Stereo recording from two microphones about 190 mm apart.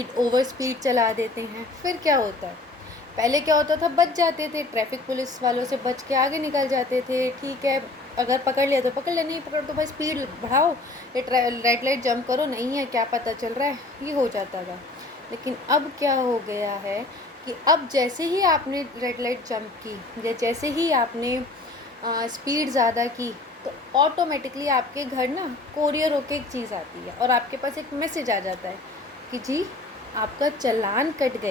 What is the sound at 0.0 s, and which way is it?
A woman's voice, 20° right (ahead or behind).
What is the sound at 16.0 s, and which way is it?
A woman's voice, 15° right (ahead or behind).